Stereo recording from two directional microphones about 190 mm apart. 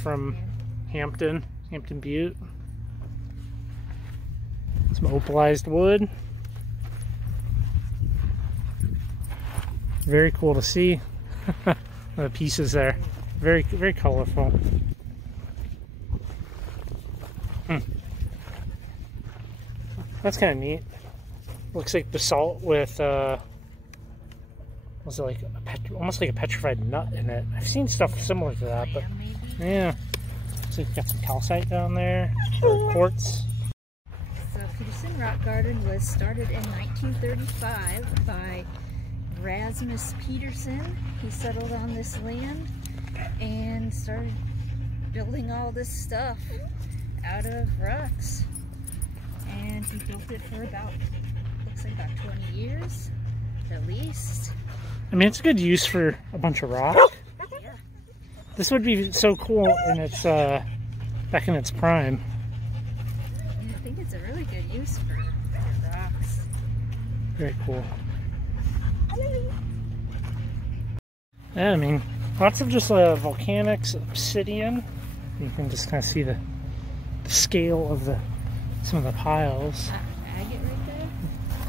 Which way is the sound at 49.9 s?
45° left (ahead or behind).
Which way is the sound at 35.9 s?
55° left (ahead or behind).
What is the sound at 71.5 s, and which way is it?
Speech, centre (ahead or behind).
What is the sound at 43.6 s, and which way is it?
Speech, 60° left (ahead or behind).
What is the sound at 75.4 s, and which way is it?
Speech, 15° right (ahead or behind).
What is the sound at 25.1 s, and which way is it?
Speech, 5° left (ahead or behind).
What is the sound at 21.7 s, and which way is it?
Speech, centre (ahead or behind).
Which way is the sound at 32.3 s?
35° left (ahead or behind).